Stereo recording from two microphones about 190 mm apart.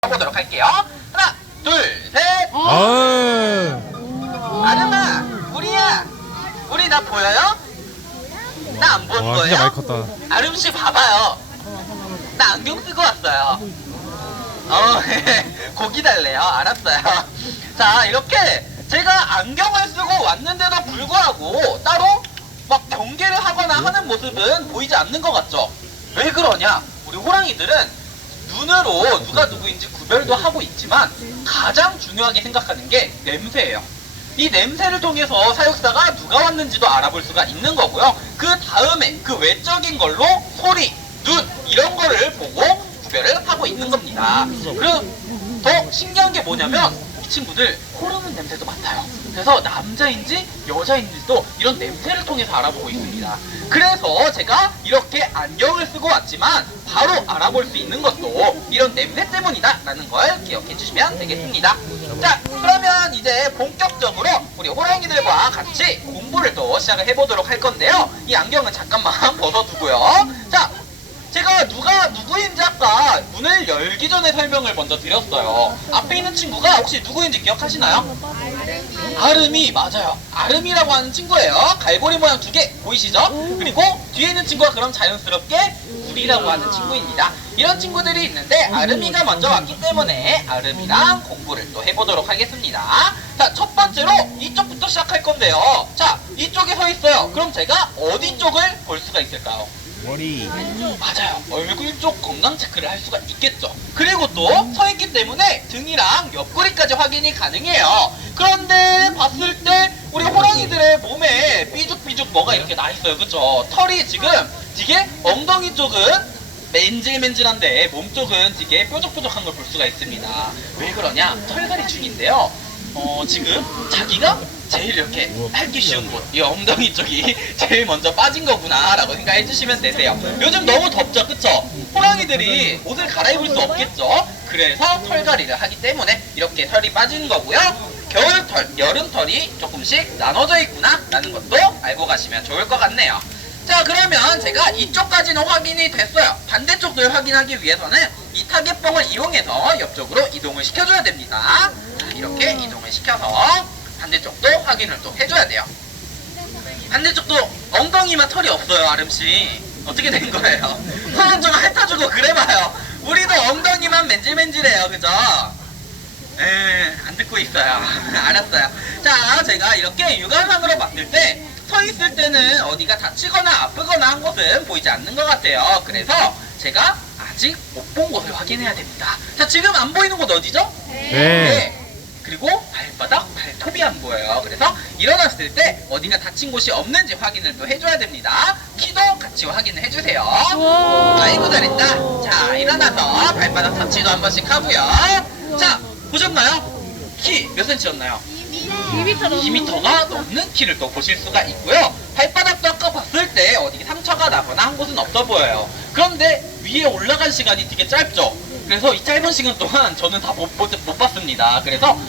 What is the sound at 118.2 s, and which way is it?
A woman's voice, 5° left (ahead or behind).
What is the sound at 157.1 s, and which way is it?
Speech, 5° right (ahead or behind).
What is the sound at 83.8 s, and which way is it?
Speech, 25° right (ahead or behind).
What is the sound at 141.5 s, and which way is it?
A man's voice, 5° right (ahead or behind).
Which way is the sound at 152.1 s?
70° left (ahead or behind).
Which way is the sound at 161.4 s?
5° right (ahead or behind).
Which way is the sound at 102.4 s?
25° right (ahead or behind).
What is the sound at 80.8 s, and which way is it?
A woman's voice, centre (ahead or behind).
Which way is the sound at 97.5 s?
Centre (ahead or behind).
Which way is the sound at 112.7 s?
30° right (ahead or behind).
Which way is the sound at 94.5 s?
25° right (ahead or behind).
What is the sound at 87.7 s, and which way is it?
Speech, 25° right (ahead or behind).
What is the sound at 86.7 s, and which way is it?
Speech, 55° right (ahead or behind).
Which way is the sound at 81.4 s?
25° right (ahead or behind).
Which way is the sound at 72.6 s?
20° right (ahead or behind).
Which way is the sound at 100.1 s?
45° left (ahead or behind).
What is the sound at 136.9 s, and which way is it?
A woman's voice, 5° left (ahead or behind).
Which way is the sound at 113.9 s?
Centre (ahead or behind).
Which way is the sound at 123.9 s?
Centre (ahead or behind).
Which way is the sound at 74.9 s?
40° right (ahead or behind).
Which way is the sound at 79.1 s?
25° right (ahead or behind).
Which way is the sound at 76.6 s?
20° right (ahead or behind).